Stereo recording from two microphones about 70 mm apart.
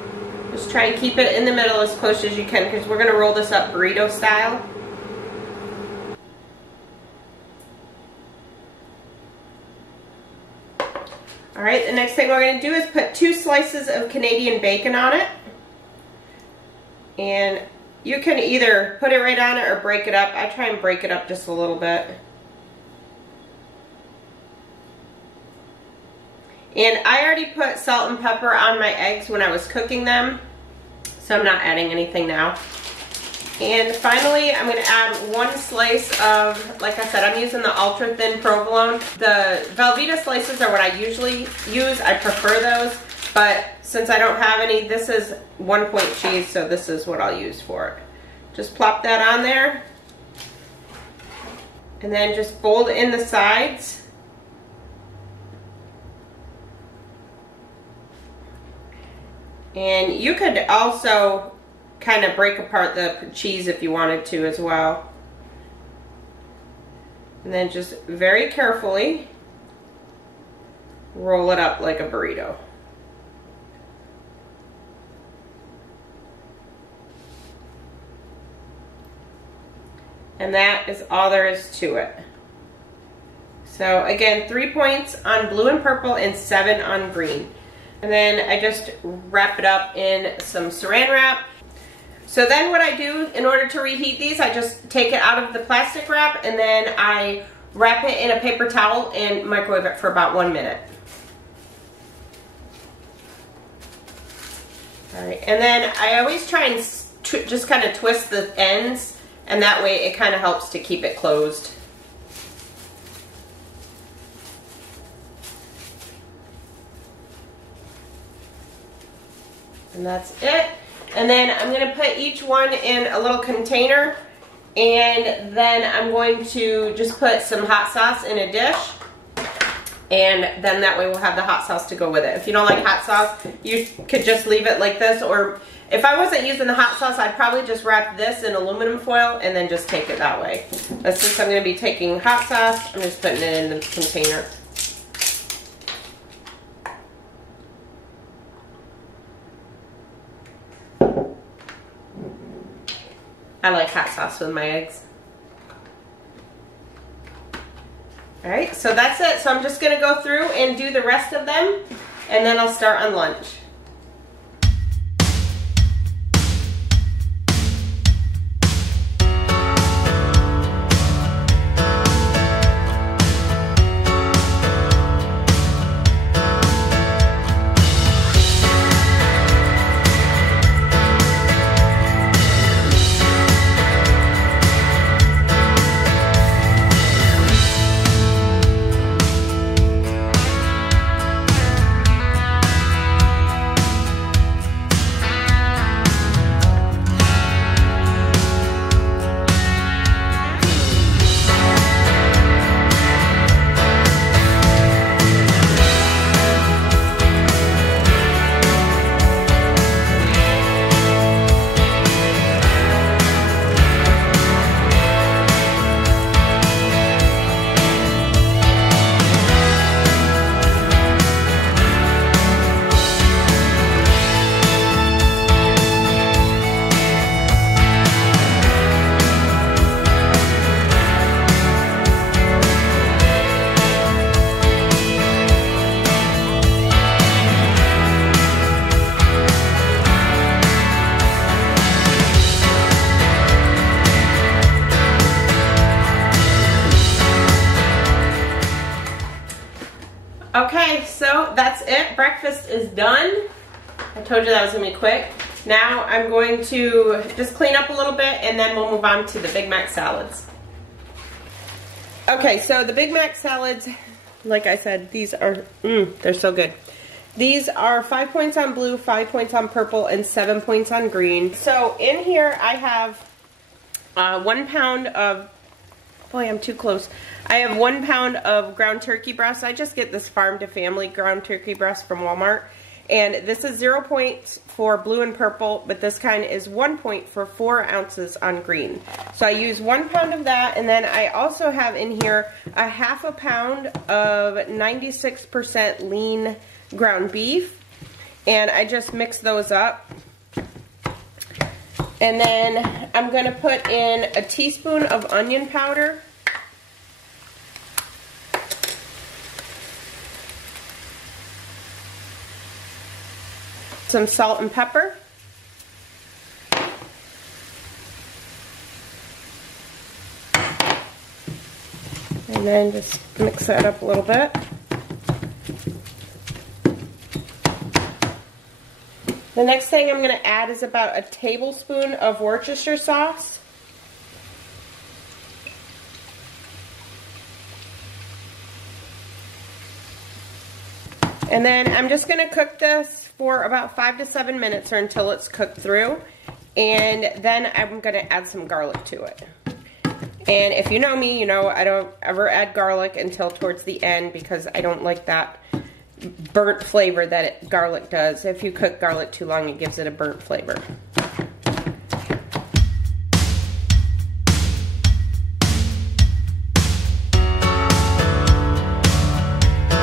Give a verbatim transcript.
Just try and keep it in the middle as close as you can because we're going to roll this up burrito style. Alright, the next thing we're going to do is put two slices of Canadian bacon on it. And you can either put it right on it or break it up. I try and break it up just a little bit. And I already put salt and pepper on my eggs when I was cooking them, so I'm not adding anything now. And finally, I'm going to add one slice of, like I said, I'm using the ultra thin provolone. The Velveeta slices are what I usually use. I prefer those, but since I don't have any, this is one point cheese, so this is what I'll use for it. Just plop that on there, and then just fold in the sides. And you could also kind of break apart the cheese if you wanted to as well. And then just very carefully roll it up like a burrito. And that is all there is to it. So again, three points on blue and purple and seven on green. And then I just wrap it up in some saran wrap. So then what I do in order to reheat these, I just take it out of the plastic wrap and then I wrap it in a paper towel and microwave it for about one minute. All right, and then I always try and tw just kind of twist the ends, and that way it kind of helps to keep it closed. And that's it. And then I'm going to put each one in a little container, and then I'm going to just put some hot sauce in a dish, and then that way we'll have the hot sauce to go with it. If you don't like hot sauce, you could just leave it like this, or if I wasn't using the hot sauce, I'd probably just wrap this in aluminum foil and then just take it that way. But since I'm going to be taking hot sauce, I'm just putting it in the container. I like hot sauce with my eggs. Alright, so that's it. So I'm just going to go through and do the rest of them, and then I'll start on lunch. Okay, so that's it. Breakfast is done. I told you that was gonna be quick. Now I'm going to just clean up a little bit and then we'll move on to the Big Mac salads. Okay, so the Big Mac salads, like I said, these are, mm, they're so good. These are five points on blue, five points on purple, and seven points on green. So in here I have uh, one pound of, boy, I'm too close. I have one pound of ground turkey breast. I just get this farm to family ground turkey breast from Walmart. And this is zero point for blue and purple, but this kind is one point for four ounces on green. So I use one pound of that, and then I also have in here a half a pound of ninety-six percent lean ground beef. And I just mix those up. And then I'm going to put in a teaspoon of onion powder. Some salt and pepper. And then just mix that up a little bit. The next thing I'm going to add is about a tablespoon of Worcestershire sauce. And then I'm just going to cook this for about five to seven minutes or until it's cooked through. And then I'm going to add some garlic to it. And if you know me, you know I don't ever add garlic until towards the end because I don't like that burnt flavor that it, garlic does. If you cook garlic too long, it gives it a burnt flavor.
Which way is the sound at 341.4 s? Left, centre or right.
Right.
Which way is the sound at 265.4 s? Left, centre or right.
Right.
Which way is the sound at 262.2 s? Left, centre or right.
Right.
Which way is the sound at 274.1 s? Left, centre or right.
Right.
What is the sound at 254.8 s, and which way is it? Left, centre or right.
Speech, centre.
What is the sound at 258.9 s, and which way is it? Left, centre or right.
Speech, centre.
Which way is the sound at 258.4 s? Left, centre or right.
Left.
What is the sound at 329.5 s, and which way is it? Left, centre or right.
Speech, right.